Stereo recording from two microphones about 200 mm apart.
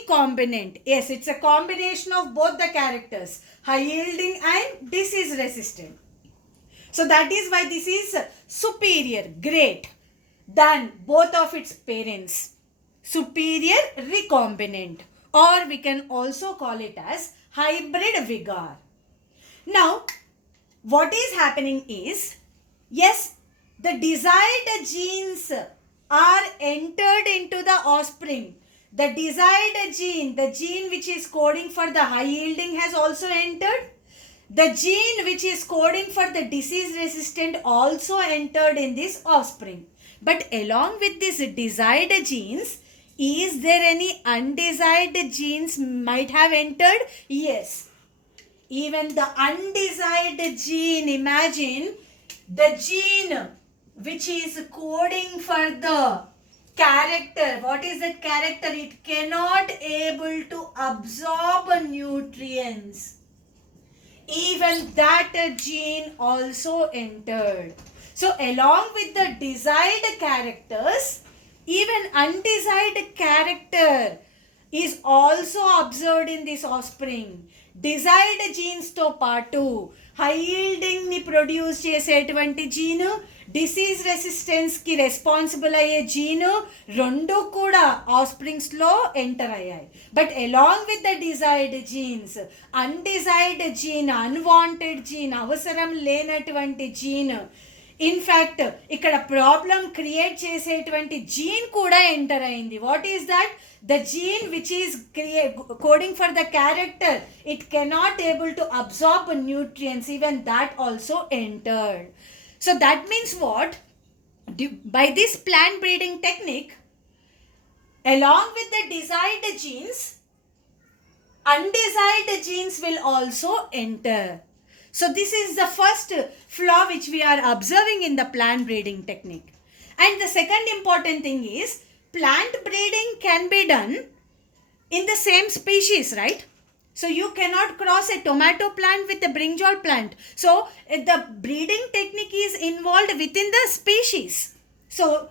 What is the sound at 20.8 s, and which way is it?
A woman's voice, 35° left (ahead or behind).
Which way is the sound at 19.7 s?
40° left (ahead or behind).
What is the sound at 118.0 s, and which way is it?
A woman's voice, 30° left (ahead or behind).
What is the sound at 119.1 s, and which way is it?
A woman's voice, 5° left (ahead or behind).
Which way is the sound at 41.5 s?
40° left (ahead or behind).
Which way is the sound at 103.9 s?
35° left (ahead or behind).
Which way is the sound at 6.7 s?
35° left (ahead or behind).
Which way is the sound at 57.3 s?
5° left (ahead or behind).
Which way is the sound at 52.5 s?
Centre (ahead or behind).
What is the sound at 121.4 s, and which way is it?
A woman's voice, 5° left (ahead or behind).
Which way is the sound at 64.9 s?
40° left (ahead or behind).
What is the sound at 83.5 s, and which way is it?
A woman's voice, 40° left (ahead or behind).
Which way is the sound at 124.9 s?
45° left (ahead or behind).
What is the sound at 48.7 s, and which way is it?
Speech, 35° left (ahead or behind).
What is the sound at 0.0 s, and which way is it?
A woman's voice, 40° left (ahead or behind).